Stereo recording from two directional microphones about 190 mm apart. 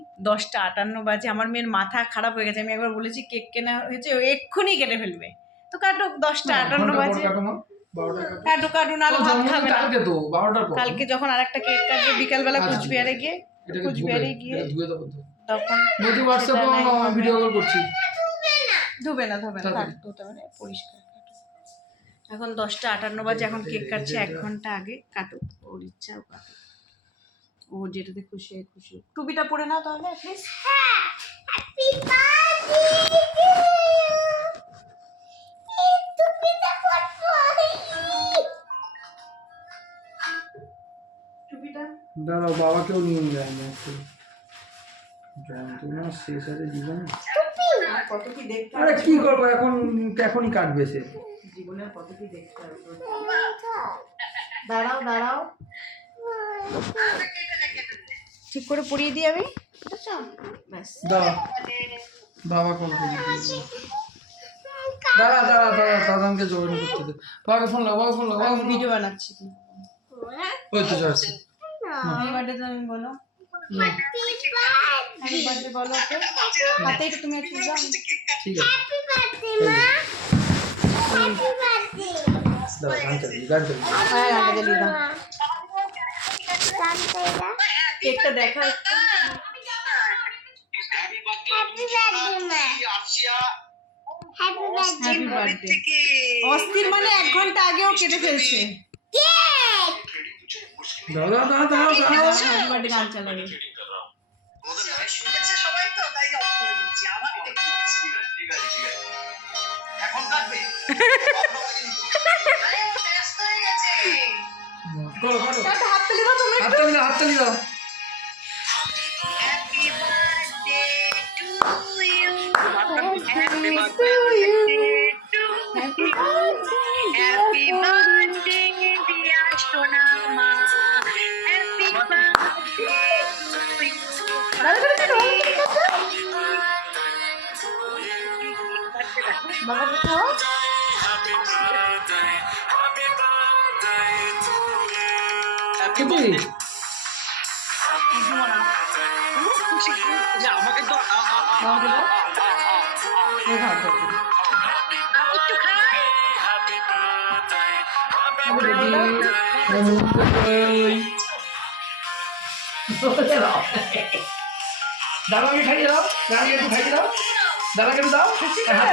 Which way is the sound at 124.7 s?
60° right (ahead or behind).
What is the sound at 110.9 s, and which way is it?
Music, 10° right (ahead or behind).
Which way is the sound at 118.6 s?
60° right (ahead or behind).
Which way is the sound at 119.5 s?
50° right (ahead or behind).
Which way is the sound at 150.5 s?
70° right (ahead or behind).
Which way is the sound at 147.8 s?
65° right (ahead or behind).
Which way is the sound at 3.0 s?
25° left (ahead or behind).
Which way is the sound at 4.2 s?
5° left (ahead or behind).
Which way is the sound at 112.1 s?
Centre (ahead or behind).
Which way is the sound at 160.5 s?
50° right (ahead or behind).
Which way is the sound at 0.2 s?
Centre (ahead or behind).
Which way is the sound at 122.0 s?
65° right (ahead or behind).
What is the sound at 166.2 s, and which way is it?
Speech, 50° right (ahead or behind).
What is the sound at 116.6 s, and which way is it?
Speech, 50° right (ahead or behind).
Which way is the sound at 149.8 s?
60° right (ahead or behind).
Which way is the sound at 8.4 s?
Centre (ahead or behind).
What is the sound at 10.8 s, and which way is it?
A woman's voice, 5° left (ahead or behind).